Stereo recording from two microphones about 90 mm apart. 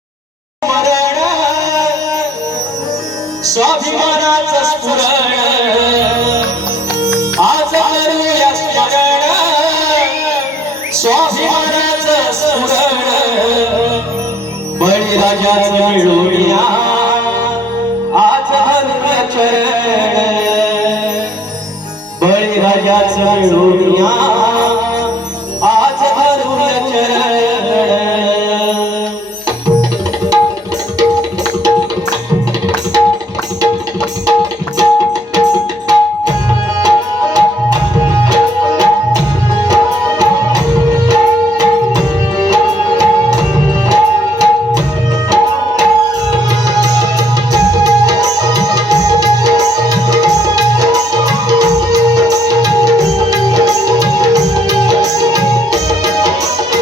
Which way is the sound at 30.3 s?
45° right (ahead or behind).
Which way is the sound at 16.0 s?
45° right (ahead or behind).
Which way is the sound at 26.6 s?
45° right (ahead or behind).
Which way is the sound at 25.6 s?
45° right (ahead or behind).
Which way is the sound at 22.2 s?
45° right (ahead or behind).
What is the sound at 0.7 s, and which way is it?
Music, 40° right (ahead or behind).